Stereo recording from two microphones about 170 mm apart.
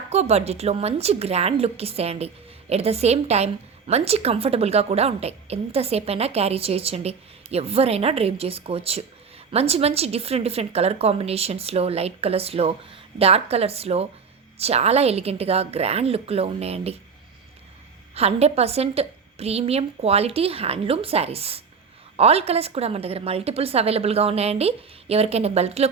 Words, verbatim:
తక్కువ బడ్జెట్లో మంచి grand look ఇస్తాయండి. At the same time మంచి కంఫర్టబుల్గా కూడా ఉంటాయి. ఎంతసేపు అయినా క్యారీ చేయొచ్చండి, ఎవరైనా డ్రైప్ చేసుకోవచ్చు. మంచి మంచి డిఫరెంట్ డిఫరెంట్ కలర్ కాంబినేషన్స్లో, లైట్ కలర్స్లో, డార్క్ కలర్స్లో చాలా ఎలిగెంట్గా గ్రాండ్ లుక్లో ఉన్నాయండి. Hundred percent premium quality handloom saris. All colours కూడా మన దగ్గర మల్టిపుల్స్ అవైలబుల్గా ఉన్నాయండి. ఎవరికైనా బల్క్లో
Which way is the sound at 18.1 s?
40° right (ahead or behind).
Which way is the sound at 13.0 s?
35° right (ahead or behind).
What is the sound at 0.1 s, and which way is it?
A woman's voice, 40° right (ahead or behind).